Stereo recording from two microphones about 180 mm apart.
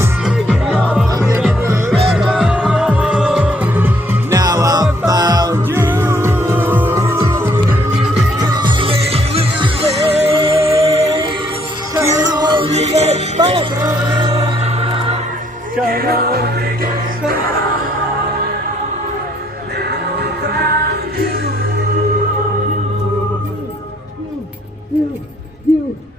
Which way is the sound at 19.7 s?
65° right (ahead or behind).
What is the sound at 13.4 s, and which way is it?
Music, 30° right (ahead or behind).